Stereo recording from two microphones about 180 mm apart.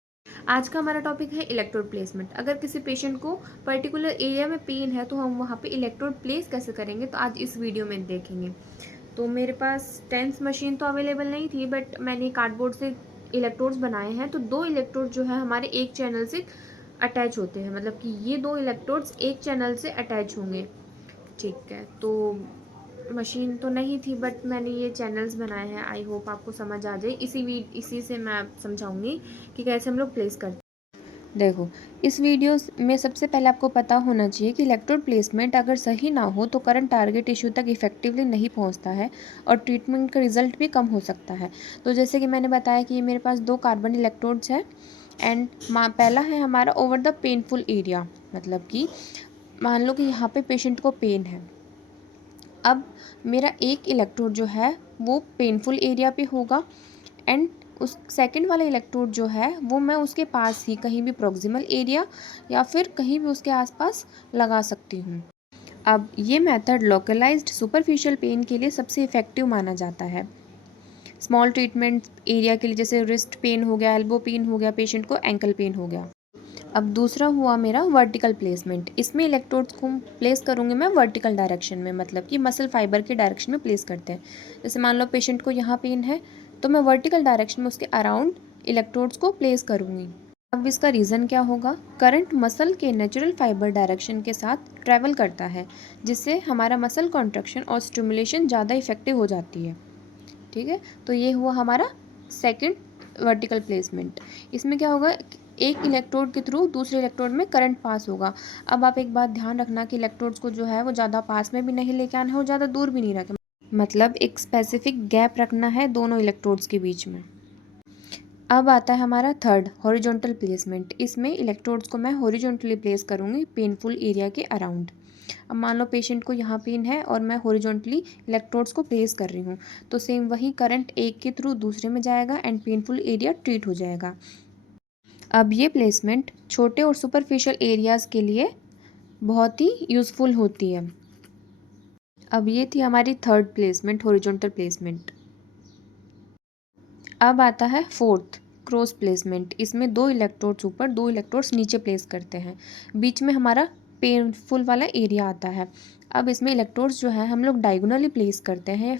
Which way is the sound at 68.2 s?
30° left (ahead or behind).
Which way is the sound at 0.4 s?
10° right (ahead or behind).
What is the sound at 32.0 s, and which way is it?
A woman's voice, 30° left (ahead or behind).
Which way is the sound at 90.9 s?
30° left (ahead or behind).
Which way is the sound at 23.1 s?
15° right (ahead or behind).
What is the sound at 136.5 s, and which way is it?
A woman's voice, 30° left (ahead or behind).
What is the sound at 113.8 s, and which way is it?
A woman's voice, 35° left (ahead or behind).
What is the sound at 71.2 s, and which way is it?
A woman's voice, 30° left (ahead or behind).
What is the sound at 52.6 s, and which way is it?
A woman's voice, 30° left (ahead or behind).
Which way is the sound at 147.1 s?
35° left (ahead or behind).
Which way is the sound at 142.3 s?
30° left (ahead or behind).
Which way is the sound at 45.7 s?
35° left (ahead or behind).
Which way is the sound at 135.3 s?
35° left (ahead or behind).